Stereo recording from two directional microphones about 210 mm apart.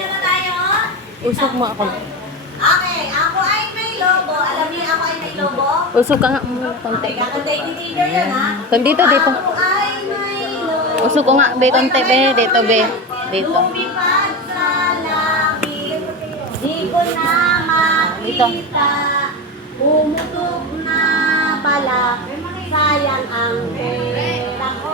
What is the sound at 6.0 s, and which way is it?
A woman's voice, 5° right (ahead or behind).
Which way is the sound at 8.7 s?
5° right (ahead or behind).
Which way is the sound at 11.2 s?
30° right (ahead or behind).